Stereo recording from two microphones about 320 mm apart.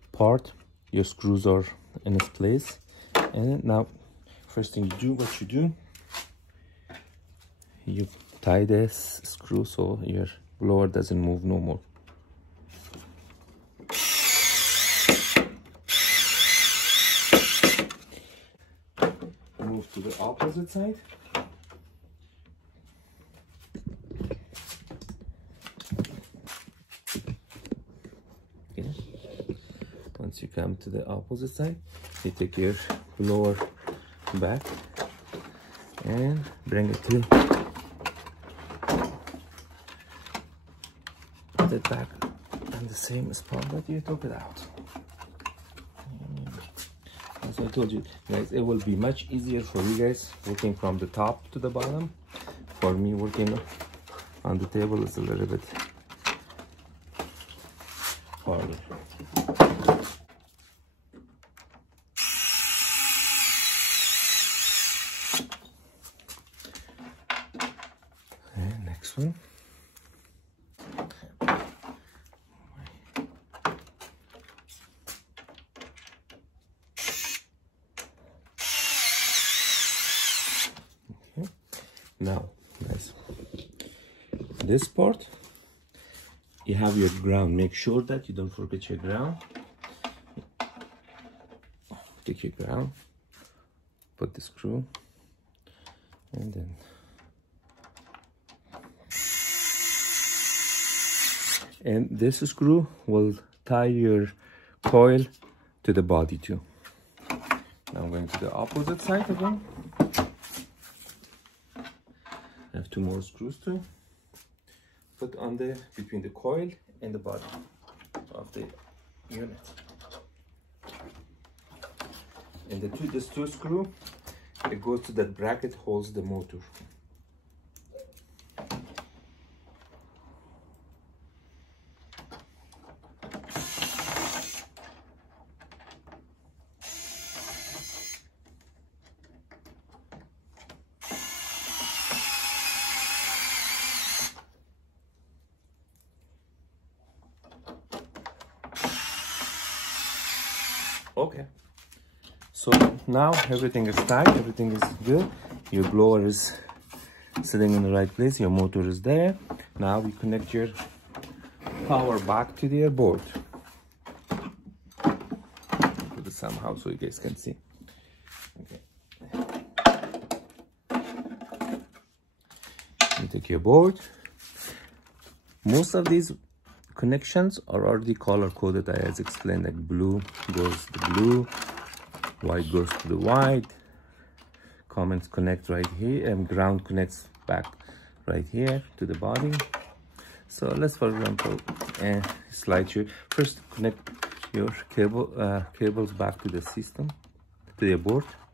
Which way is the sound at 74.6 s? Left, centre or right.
Centre.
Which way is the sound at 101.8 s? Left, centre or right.
Centre.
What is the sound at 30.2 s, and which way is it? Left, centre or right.
Speech, centre.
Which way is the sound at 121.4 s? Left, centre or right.
Centre.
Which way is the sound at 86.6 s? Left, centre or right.
Right.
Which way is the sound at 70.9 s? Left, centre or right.
Centre.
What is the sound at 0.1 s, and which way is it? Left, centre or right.
Speech, centre.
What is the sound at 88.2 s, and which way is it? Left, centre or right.
Speech, centre.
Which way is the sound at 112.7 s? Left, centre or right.
Centre.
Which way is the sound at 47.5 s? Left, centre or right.
Centre.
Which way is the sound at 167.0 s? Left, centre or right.
Centre.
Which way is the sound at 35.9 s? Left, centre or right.
Centre.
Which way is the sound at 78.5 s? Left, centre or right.
Centre.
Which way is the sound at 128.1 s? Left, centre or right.
Centre.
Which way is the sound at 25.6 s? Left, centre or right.
Centre.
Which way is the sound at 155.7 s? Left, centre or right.
Centre.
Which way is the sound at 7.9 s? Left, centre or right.
Left.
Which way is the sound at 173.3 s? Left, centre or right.
Centre.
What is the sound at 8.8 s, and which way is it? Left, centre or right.
Speech, centre.